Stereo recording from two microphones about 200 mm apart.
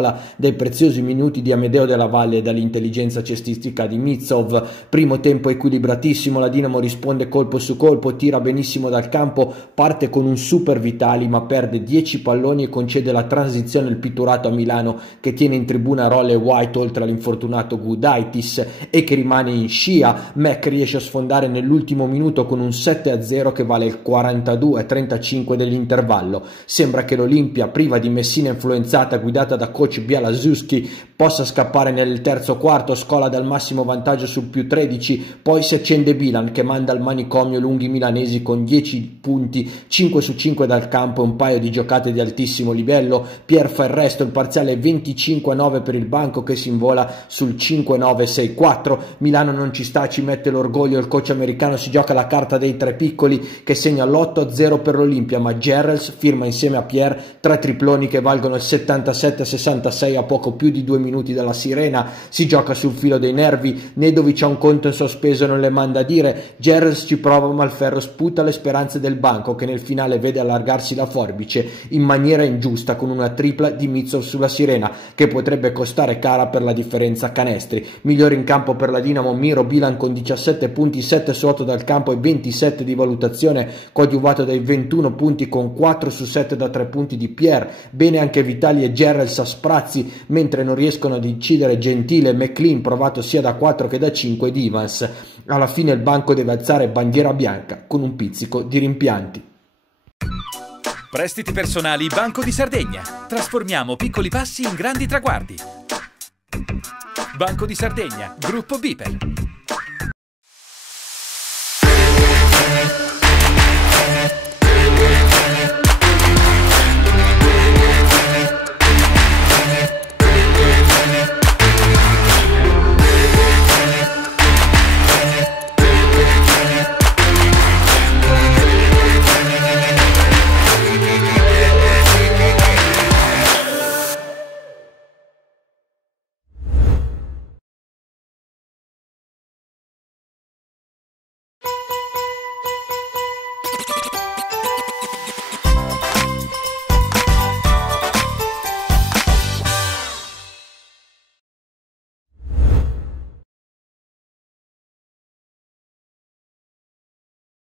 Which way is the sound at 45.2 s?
25° left (ahead or behind).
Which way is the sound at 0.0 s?
25° left (ahead or behind).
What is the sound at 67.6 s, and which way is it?
A man's voice, 20° left (ahead or behind).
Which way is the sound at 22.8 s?
25° left (ahead or behind).